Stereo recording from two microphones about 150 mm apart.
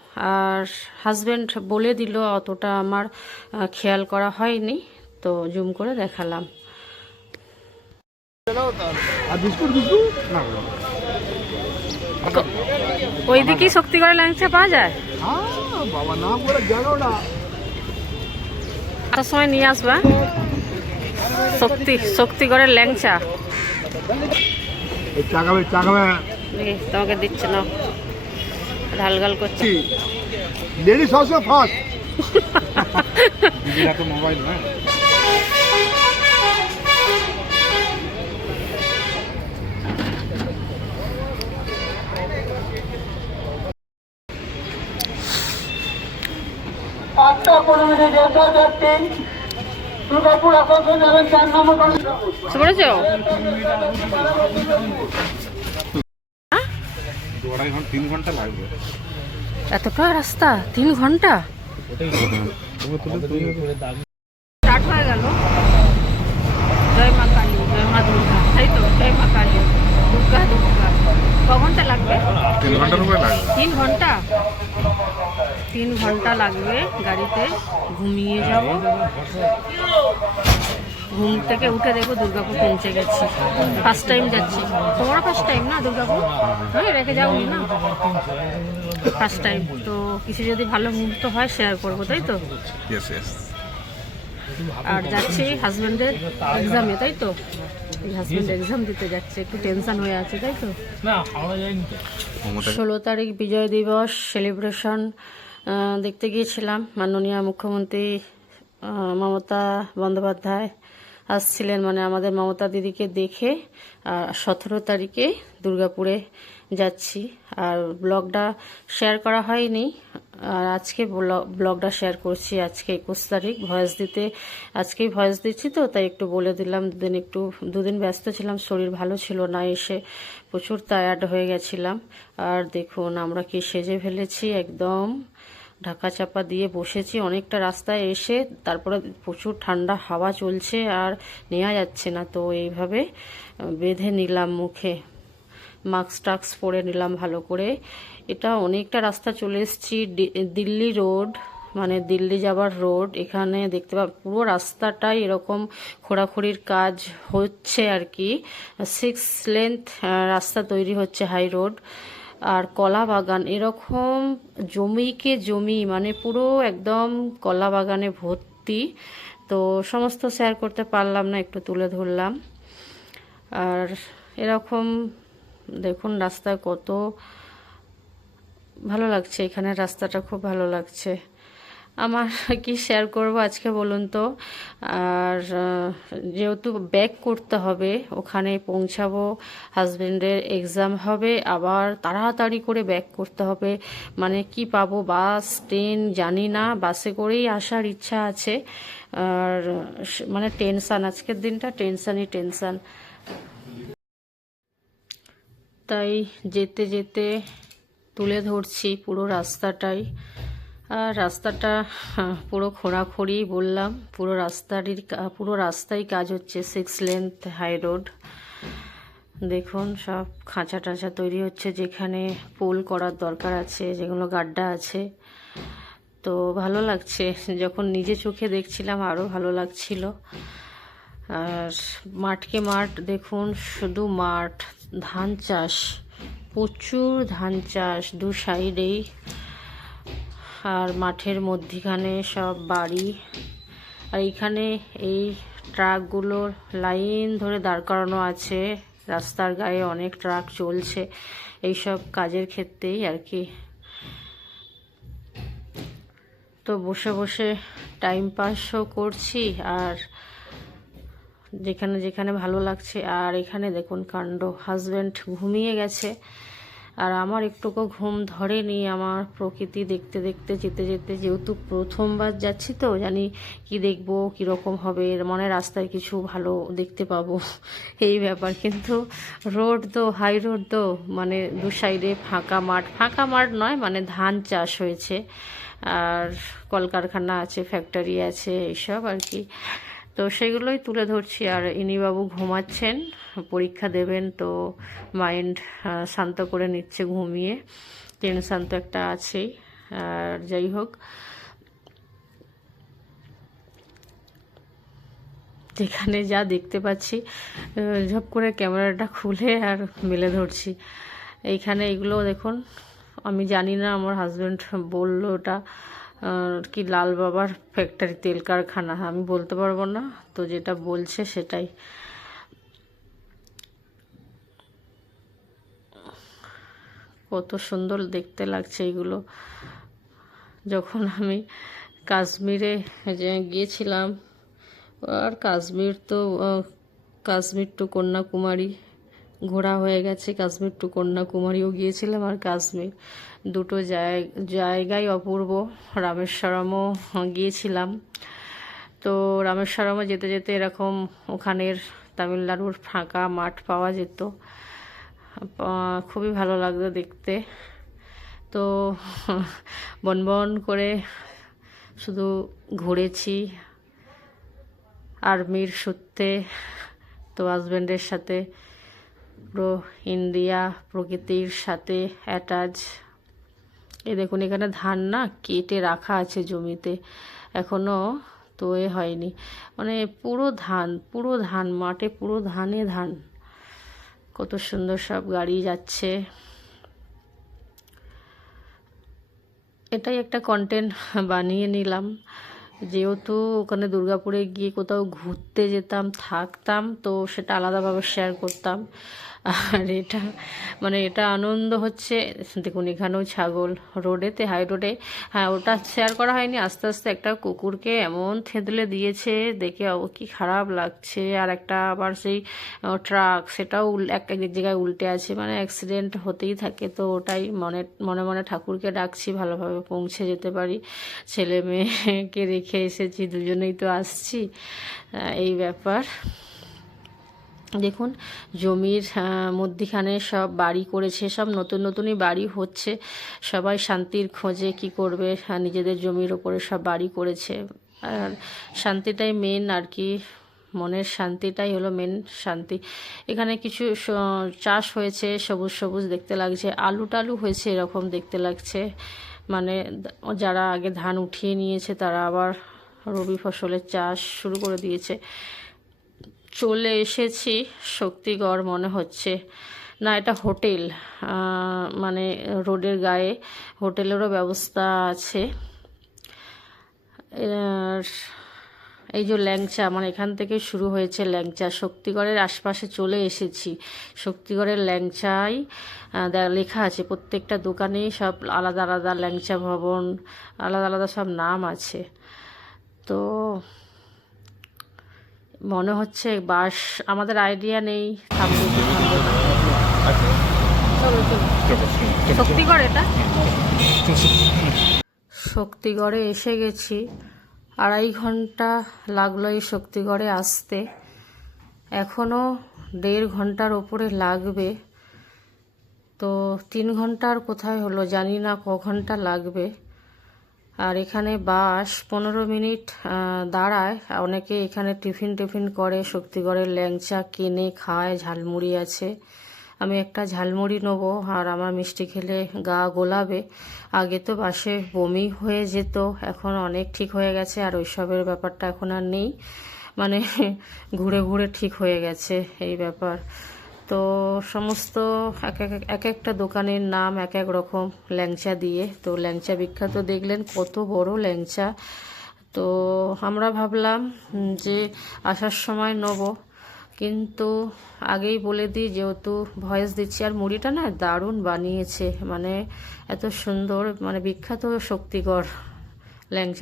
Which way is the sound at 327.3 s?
10° left (ahead or behind).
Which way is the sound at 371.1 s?
10° left (ahead or behind).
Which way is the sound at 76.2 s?
10° left (ahead or behind).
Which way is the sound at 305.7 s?
10° left (ahead or behind).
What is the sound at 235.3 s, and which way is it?
A woman's voice, 25° left (ahead or behind).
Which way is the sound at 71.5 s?
15° left (ahead or behind).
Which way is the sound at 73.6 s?
15° left (ahead or behind).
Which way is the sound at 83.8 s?
15° left (ahead or behind).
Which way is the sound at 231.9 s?
5° left (ahead or behind).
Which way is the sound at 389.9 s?
10° left (ahead or behind).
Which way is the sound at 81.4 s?
5° left (ahead or behind).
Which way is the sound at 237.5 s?
10° left (ahead or behind).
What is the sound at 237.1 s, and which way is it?
Speech, 30° left (ahead or behind).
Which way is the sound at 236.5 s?
50° left (ahead or behind).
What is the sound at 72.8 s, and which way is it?
Speech, 20° right (ahead or behind).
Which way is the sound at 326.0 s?
Centre (ahead or behind).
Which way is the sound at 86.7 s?
20° left (ahead or behind).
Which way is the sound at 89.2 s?
10° left (ahead or behind).